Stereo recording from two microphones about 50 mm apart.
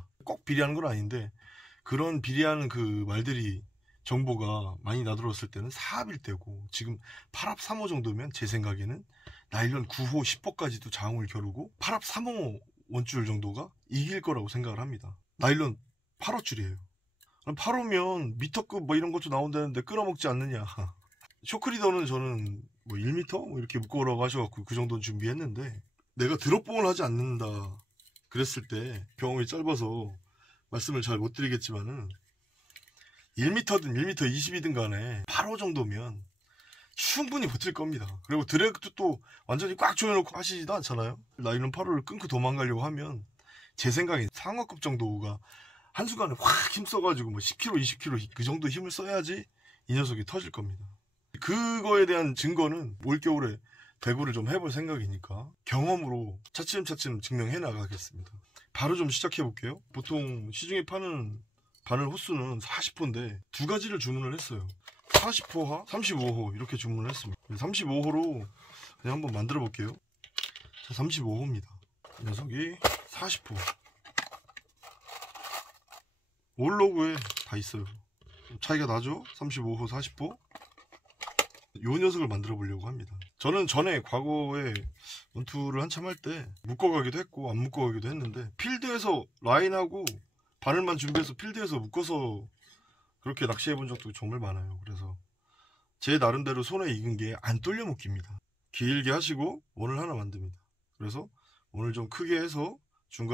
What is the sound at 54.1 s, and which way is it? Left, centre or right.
Speech, right.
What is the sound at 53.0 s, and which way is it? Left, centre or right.
Speech, right.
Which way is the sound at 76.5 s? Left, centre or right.
Left.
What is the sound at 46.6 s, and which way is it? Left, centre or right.
Speech, left.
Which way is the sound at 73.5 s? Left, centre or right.
Left.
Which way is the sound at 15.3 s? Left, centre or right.
Centre.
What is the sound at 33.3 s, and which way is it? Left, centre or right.
A man's voice, centre.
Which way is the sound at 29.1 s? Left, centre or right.
Right.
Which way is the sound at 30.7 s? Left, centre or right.
Centre.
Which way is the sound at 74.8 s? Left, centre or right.
Left.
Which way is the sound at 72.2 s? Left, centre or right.
Left.